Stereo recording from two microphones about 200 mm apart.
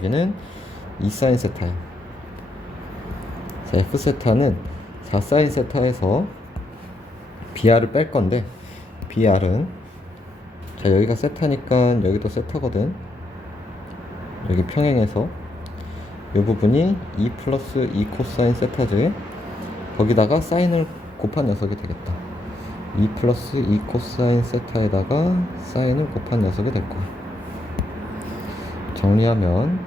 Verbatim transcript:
여기는 이 사인 세타야. 자, F 세타는 사 사인 세타에서 비알을 뺄 건데, 비알은 자 여기가 세타니까 여기도 세타거든. 여기 평행해서 이 부분이 이 플러스 이 코사인 세타지. 거기다가 사인을 곱한 녀석이 되겠다. 이 플러스 이 코사인 세타에다가 사인을 곱한 녀석이 될 거야. 정리하면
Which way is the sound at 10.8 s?
35° left (ahead or behind).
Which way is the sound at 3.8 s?
30° left (ahead or behind).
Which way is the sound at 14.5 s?
35° left (ahead or behind).